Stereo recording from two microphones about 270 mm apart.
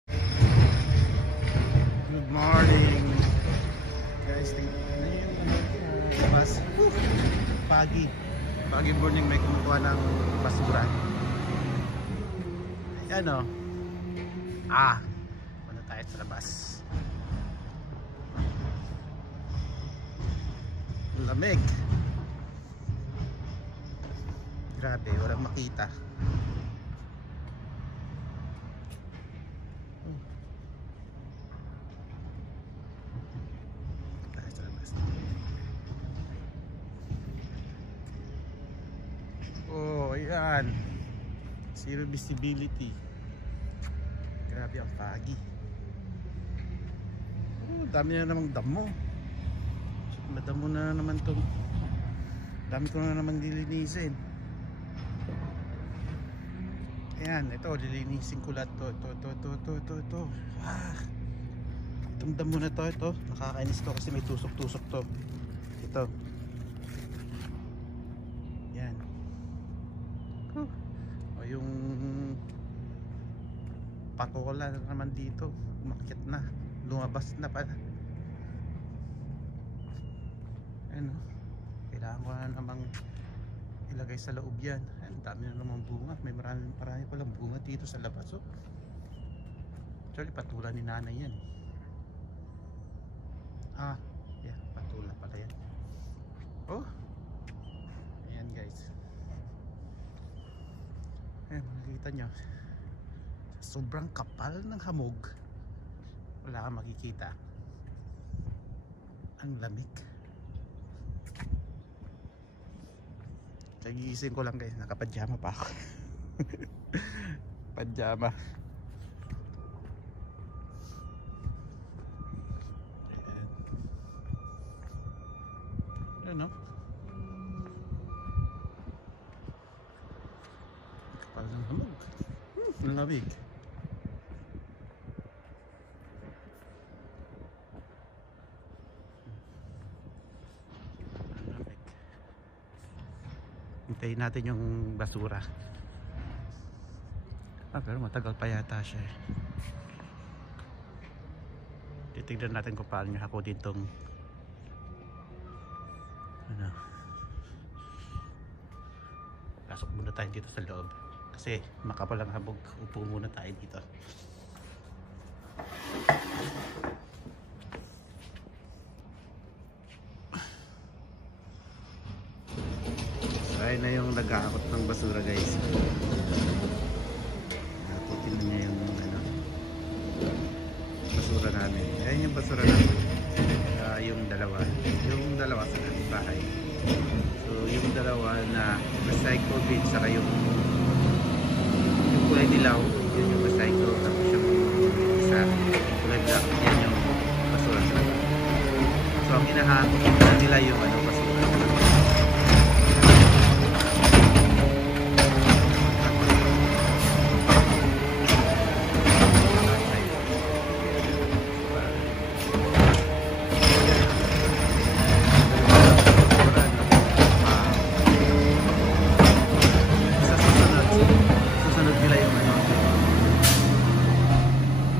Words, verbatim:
Good morning guys, bus pagi pagi morning may kumukuha ng basura. Ayan o, ah punta tayo sa labas. Lamig, grabe, walang makita. Oh, ayan. Zero visibility. Grabe ang pagi. Oh, dami na namang damo. Madamo na naman to. Dami ko na naman lilinisin. Ayan, ito, lilinisin ko lahat to. Ito, ito, ito, ito, ito, ito. Ah, itong damo na to, ito. Nakakainis to kasi may tusok-tusok to. Ito. Ayan. O yung patola na naman dito, umakyat na, lumabas na pala. Ano, kailangan ko na namang ilagay sa loob yan. Ang dami na namang bunga, may marami, marami palang bunga dito sa labas. So, actually patula ni nanay yan. Ah, yeah, patula pala yan. Oh, ayan guys. Ayan, makikita nyo, sobrang kapal ng hamog, wala kang makikita. Ang lamig. Nagigising ko lang guys, nakapadyama pa ako. Padyama. Ayan. Ano? Kapal ng hamog. Hmm, ang lamig. Hintayin natin yung basura. Ah, pero matagal pa yata siya. Titignan natin kung paano niya ako ditong ano. Pasok muna tayo dito sa loob kasi makapal ang habog. Upo muna tayo dito. Ayun na yung nag-aakot ng basura guys. Nakutin niya yung ano, basura namin. Ayan yung basura namin. Uh, yung dalawa. Yung dalawa sa bahay. So yung dalawa na recycle bin saka yung yung kulay dilaw, yun yung recycle. Tapos yung isa kulay black, yan yung basura sa labas. So ang hinahakot nila yung ano, basura.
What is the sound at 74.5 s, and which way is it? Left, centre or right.
A man's voice, centre.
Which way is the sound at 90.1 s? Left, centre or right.
Centre.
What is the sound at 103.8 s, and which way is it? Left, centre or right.
Speech, centre.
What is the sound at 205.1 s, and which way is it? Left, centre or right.
Music, centre.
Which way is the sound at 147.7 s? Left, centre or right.
Centre.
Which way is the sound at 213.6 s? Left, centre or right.
Centre.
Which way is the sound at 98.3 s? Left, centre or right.
Centre.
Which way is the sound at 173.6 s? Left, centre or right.
Centre.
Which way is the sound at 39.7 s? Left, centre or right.
Centre.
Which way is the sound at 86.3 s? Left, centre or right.
Centre.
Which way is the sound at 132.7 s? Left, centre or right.
Centre.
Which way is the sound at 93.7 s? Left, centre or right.
Centre.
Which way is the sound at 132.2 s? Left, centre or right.
Centre.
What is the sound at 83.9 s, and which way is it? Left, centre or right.
A man's voice, centre.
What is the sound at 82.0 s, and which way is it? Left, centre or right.
A man's voice, centre.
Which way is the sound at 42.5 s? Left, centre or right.
Left.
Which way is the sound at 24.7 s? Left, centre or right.
Centre.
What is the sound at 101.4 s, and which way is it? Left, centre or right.
Speech, centre.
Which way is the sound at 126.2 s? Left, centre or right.
Centre.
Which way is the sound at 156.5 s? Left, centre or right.
Centre.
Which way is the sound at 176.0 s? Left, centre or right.
Centre.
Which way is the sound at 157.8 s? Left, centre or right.
Centre.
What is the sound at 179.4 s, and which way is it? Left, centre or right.
Vehicle, centre.